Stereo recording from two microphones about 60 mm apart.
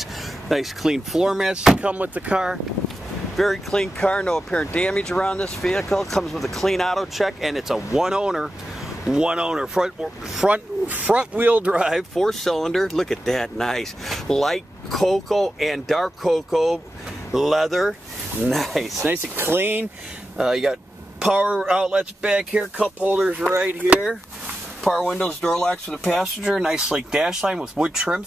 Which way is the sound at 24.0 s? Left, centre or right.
Centre.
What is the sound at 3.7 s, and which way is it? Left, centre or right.
Speech, centre.